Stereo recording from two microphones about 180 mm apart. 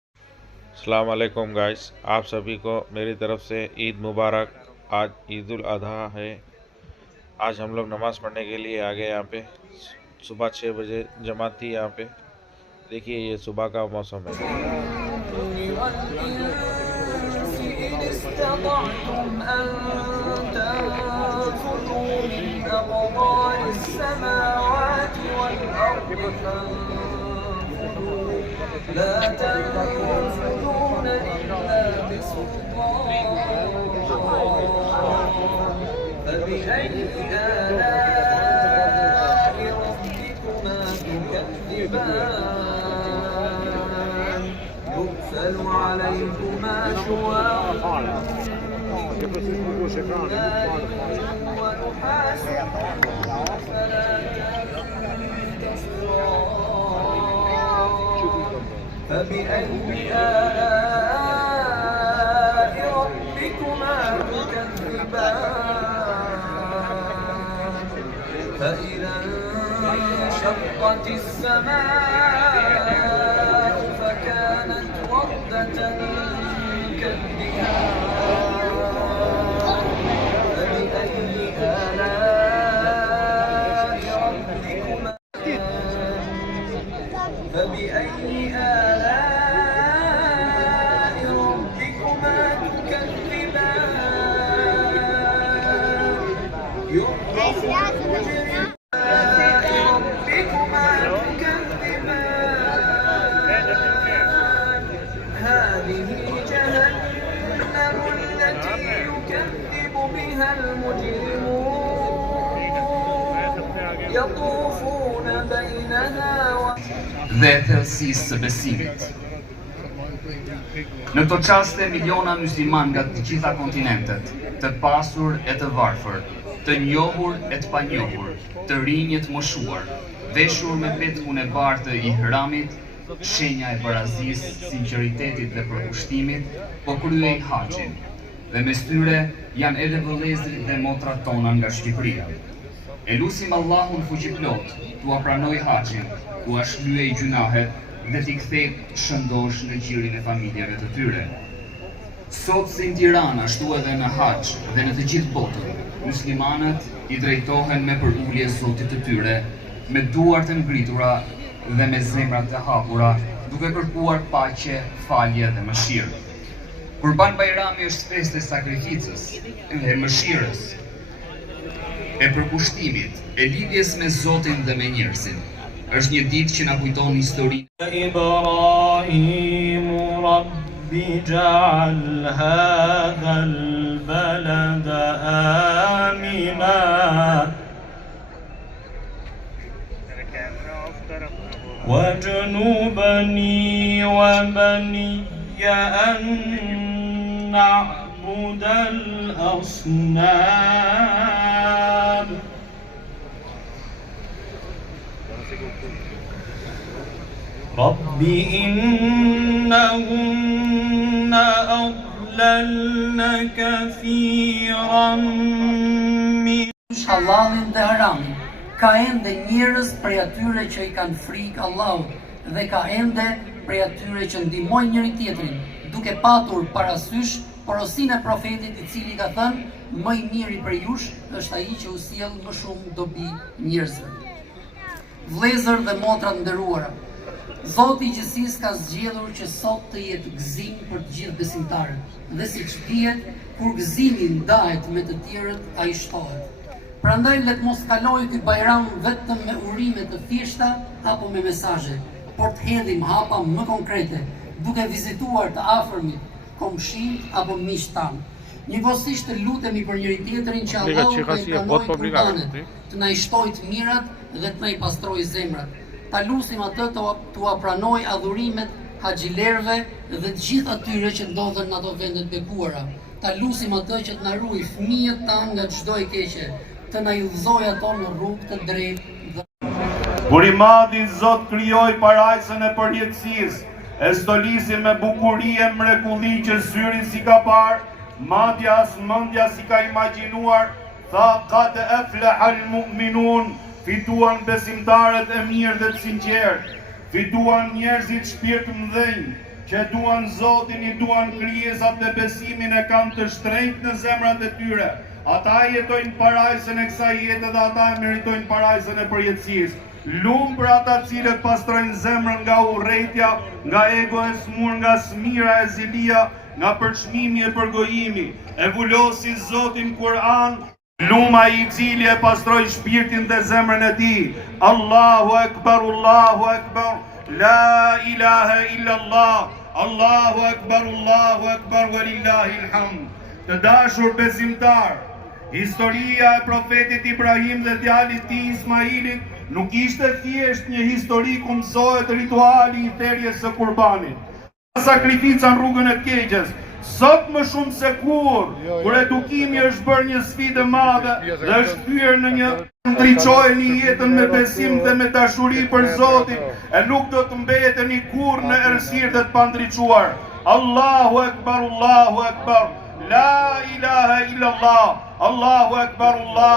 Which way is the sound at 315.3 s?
15° right (ahead or behind).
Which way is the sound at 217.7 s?
10° left (ahead or behind).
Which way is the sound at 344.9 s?
10° left (ahead or behind).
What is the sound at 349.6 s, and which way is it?
Speech, 10° left (ahead or behind).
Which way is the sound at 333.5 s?
80° right.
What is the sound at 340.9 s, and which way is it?
A man's voice, 20° right (ahead or behind).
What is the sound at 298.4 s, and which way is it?
Speech, 40° left (ahead or behind).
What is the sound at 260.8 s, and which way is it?
Speech, 10° left (ahead or behind).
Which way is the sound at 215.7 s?
5° left (ahead or behind).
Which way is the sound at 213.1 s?
5° left (ahead or behind).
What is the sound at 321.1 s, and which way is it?
Speech, centre (ahead or behind).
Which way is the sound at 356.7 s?
5° left (ahead or behind).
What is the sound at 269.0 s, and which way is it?
A man's voice, 25° right (ahead or behind).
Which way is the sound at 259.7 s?
60° right (ahead or behind).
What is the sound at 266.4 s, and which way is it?
Speech, 10° right (ahead or behind).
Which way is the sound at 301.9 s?
60° left (ahead or behind).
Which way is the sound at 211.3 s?
15° right (ahead or behind).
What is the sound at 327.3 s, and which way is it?
Mantra, 15° right (ahead or behind).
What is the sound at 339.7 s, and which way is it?
Speech, 40° right (ahead or behind).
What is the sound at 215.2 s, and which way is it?
Speech, 5° left (ahead or behind).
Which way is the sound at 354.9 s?
5° left (ahead or behind).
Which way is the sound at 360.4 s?
10° left (ahead or behind).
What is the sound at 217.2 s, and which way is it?
Speech, 10° right (ahead or behind).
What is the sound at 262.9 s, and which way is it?
A man's voice, 65° right (ahead or behind).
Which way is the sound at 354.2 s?
15° right (ahead or behind).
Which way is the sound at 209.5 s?
15° right (ahead or behind).